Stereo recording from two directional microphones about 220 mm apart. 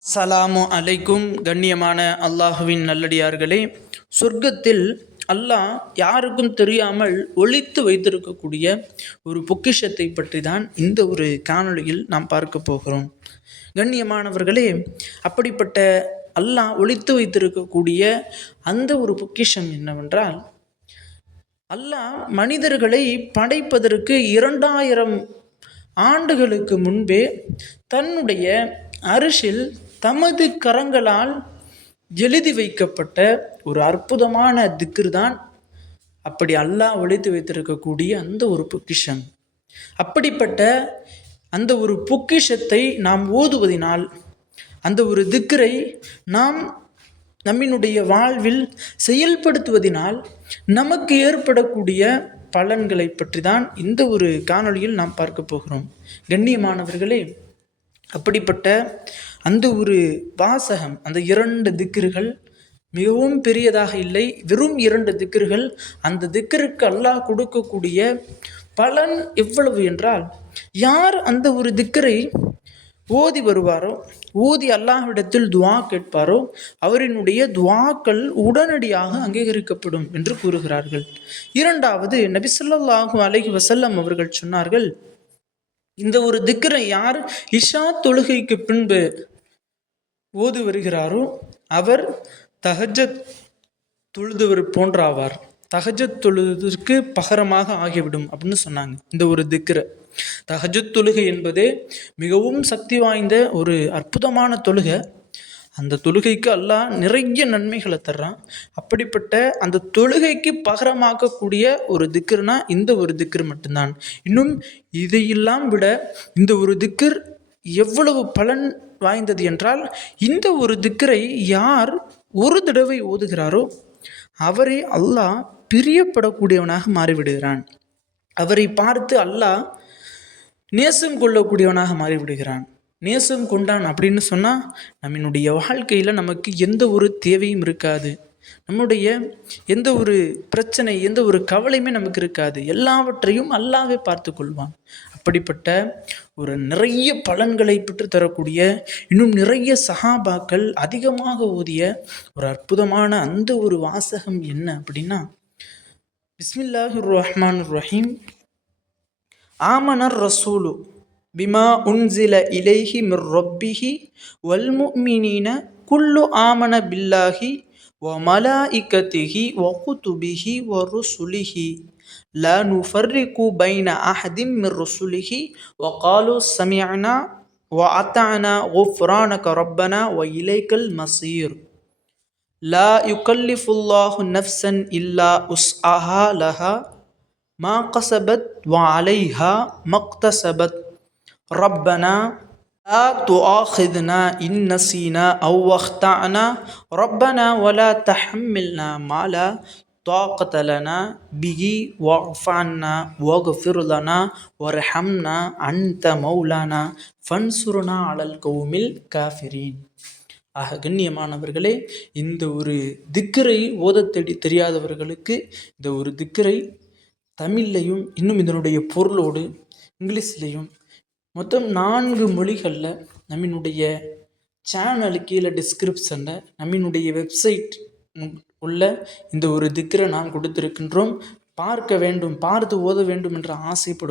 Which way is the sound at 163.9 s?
Centre (ahead or behind).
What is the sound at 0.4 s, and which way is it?
A man's voice, 40° left (ahead or behind).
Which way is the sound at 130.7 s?
45° left (ahead or behind).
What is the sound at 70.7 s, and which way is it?
A woman's voice, 40° left (ahead or behind).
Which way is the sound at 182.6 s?
Centre (ahead or behind).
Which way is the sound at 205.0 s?
15° left (ahead or behind).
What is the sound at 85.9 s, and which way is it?
Speech, 50° left (ahead or behind).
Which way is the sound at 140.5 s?
45° left (ahead or behind).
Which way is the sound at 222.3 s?
25° left (ahead or behind).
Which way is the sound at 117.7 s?
45° left (ahead or behind).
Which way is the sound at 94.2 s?
45° left (ahead or behind).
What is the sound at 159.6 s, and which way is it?
A man's voice, centre (ahead or behind).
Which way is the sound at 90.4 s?
40° left (ahead or behind).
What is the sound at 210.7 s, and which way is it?
Speech, 20° left (ahead or behind).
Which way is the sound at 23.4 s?
40° left (ahead or behind).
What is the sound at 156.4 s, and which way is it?
Speech, 40° left (ahead or behind).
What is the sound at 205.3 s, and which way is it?
A man's voice, 5° left (ahead or behind).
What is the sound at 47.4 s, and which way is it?
Speech, 45° left (ahead or behind).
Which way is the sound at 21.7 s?
45° left (ahead or behind).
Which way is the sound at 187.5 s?
Centre (ahead or behind).